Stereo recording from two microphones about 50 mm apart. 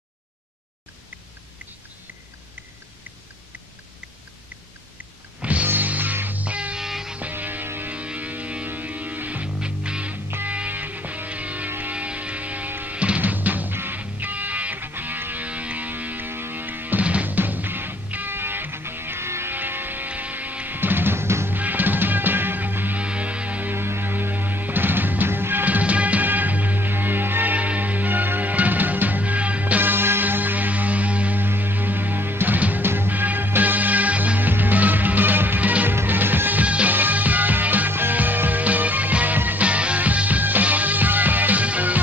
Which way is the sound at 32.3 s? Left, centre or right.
Right.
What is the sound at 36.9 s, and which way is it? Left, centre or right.
Music, right.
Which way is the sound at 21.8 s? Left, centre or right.
Right.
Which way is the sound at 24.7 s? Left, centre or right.
Right.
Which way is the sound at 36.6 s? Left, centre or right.
Right.